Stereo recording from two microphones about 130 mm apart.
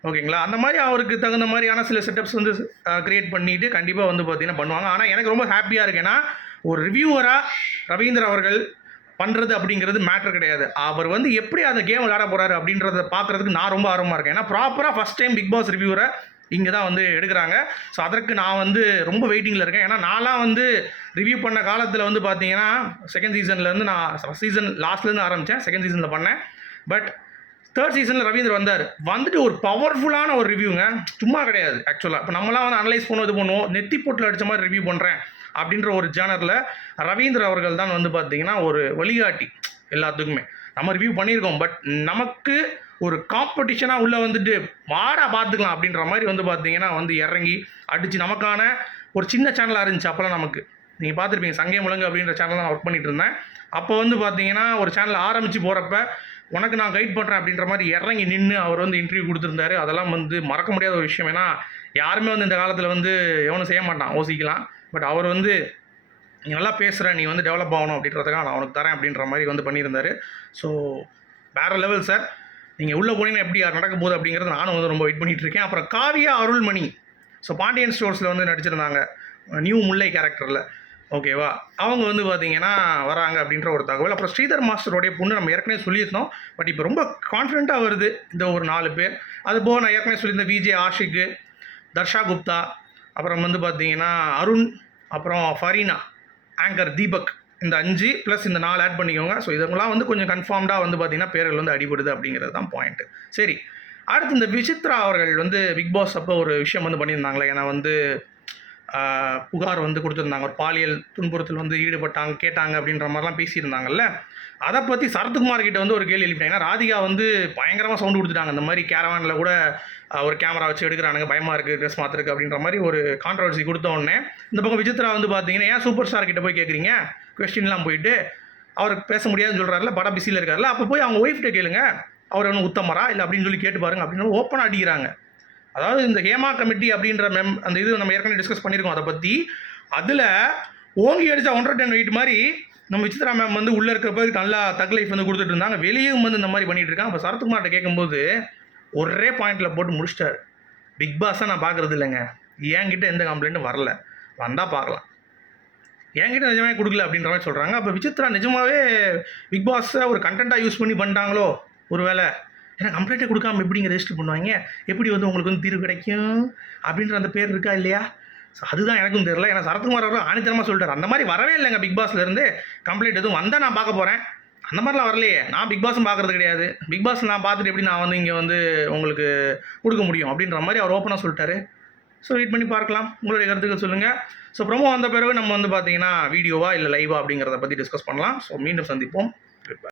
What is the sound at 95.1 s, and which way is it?
A man's voice, 55° left (ahead or behind).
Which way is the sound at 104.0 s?
55° left (ahead or behind).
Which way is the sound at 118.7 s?
50° left (ahead or behind).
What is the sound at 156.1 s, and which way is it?
A man's voice, 50° left (ahead or behind).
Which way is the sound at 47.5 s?
50° left (ahead or behind).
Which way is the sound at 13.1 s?
50° left (ahead or behind).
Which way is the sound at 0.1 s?
50° left (ahead or behind).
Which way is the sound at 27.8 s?
50° left (ahead or behind).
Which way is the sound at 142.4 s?
50° left (ahead or behind).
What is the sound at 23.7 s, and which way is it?
Speech, 50° left (ahead or behind).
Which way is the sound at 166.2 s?
60° left (ahead or behind).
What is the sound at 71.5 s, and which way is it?
Speech, 45° left (ahead or behind).